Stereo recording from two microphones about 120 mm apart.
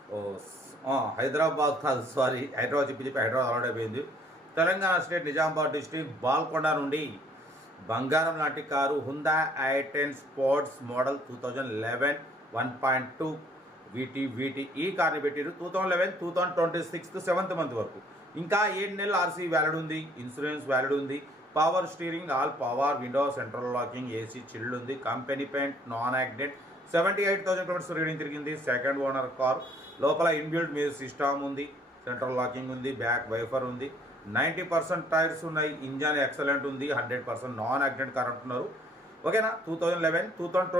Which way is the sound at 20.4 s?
15° right (ahead or behind).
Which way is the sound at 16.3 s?
25° right (ahead or behind).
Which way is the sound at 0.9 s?
25° right (ahead or behind).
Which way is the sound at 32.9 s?
25° right (ahead or behind).